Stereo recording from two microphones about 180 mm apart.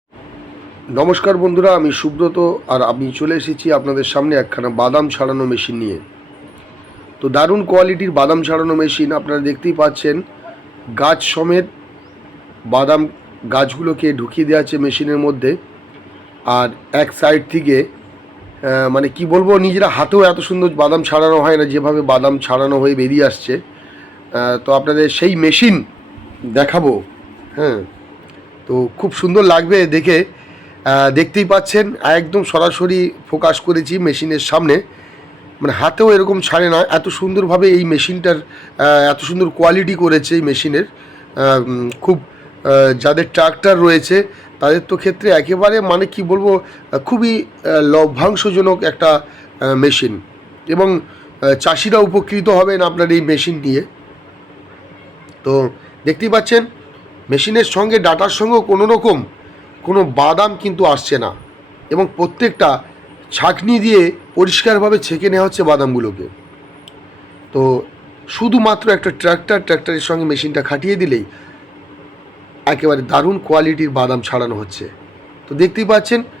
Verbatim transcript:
নমস্কার বন্ধুরা, আমি সুব্রত আর আমি চলে এসেছি আপনাদের সামনে একখানা বাদাম ছাড়ানো মেশিন নিয়ে। তো দারুণ কোয়ালিটির বাদাম ছাড়ানো মেশিন, আপনারা দেখতেই পাচ্ছেন গাছ সমেত বাদাম গাছগুলোকে ঢুকিয়ে দেওয়া আছে মেশিনের মধ্যে। আর এক সাইড থেকে মানে কি বলবো, নিজেরা হাতেও এত সুন্দর বাদাম ছাড়ানো হয় না যেভাবে বাদাম ছাড়ানো হয়ে বেরিয়ে আসছে। তো আপনাদের সেই মেশিন দেখাবো। হ্যাঁ, তো খুব সুন্দর লাগবে দেখে। দেখতেই পাচ্ছেন একদম সরাসরি ফোকাস করেছি মেশিনের সামনে, মানে হাতেও এরকম ছাড়ে না, এত সুন্দরভাবে এই মেশিনটার এত সুন্দর কোয়ালিটি করেছে এই মেশিনের। খুব যাদের ট্রাক্টর রয়েছে তাদের তো ক্ষেত্রে একেবারে মানে কি বলবো, খুবই লভ্যাংশজনক একটা মেশিন, এবং চাষিরা উপকৃত হবেন আপনার এই মেশিন নিয়ে। তো দেখতেই পাচ্ছেন মেশিনের সঙ্গে ডাটার সঙ্গেও কোনো রকম কোনো বাদাম কিন্তু আসছে না, এবং প্রত্যেকটা ছাঁকনি দিয়ে পরিষ্কারভাবে ছেঁকে নেওয়া হচ্ছে বাদামগুলোকে। তো শুধুমাত্র একটা ট্র্যাক্টর ট্র্যাক্টরের সঙ্গে মেশিনটা খাটিয়ে দিলেই একেবারে দারুণ কোয়ালিটির বাদাম ছাড়ানো হচ্ছে। তো দেখতেই পাচ্ছেন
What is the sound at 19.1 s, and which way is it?
A man's voice, 10° right (ahead or behind).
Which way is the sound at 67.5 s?
5° right (ahead or behind).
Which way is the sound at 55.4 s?
5° right (ahead or behind).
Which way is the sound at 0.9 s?
10° right (ahead or behind).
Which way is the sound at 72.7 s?
Centre (ahead or behind).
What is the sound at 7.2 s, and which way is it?
A man's voice, 10° right (ahead or behind).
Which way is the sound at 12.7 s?
5° right (ahead or behind).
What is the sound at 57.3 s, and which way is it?
A man's voice, centre (ahead or behind).